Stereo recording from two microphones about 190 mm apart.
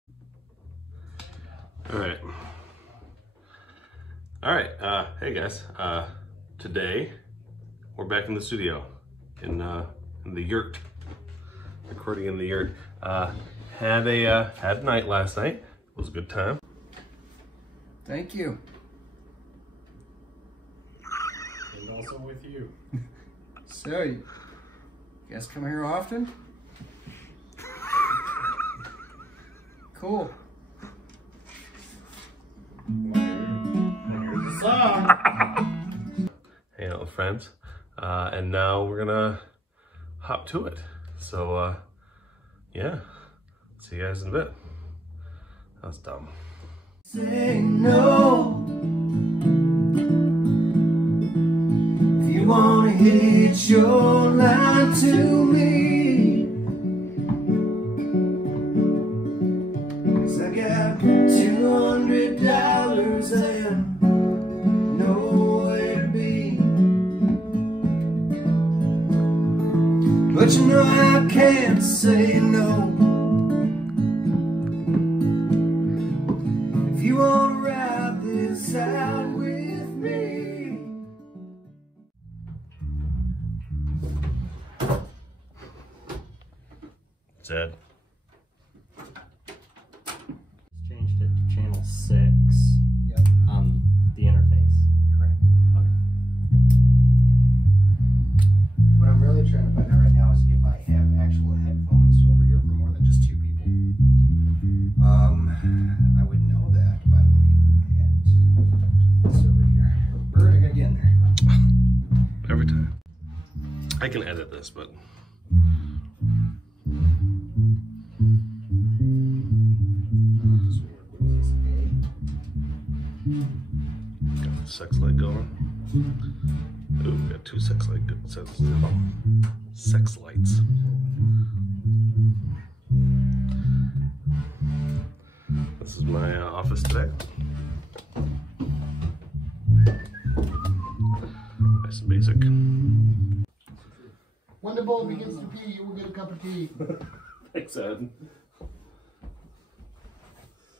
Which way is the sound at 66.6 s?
25° left (ahead or behind).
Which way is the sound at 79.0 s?
10° right (ahead or behind).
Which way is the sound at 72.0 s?
5° left (ahead or behind).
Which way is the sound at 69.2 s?
10° left (ahead or behind).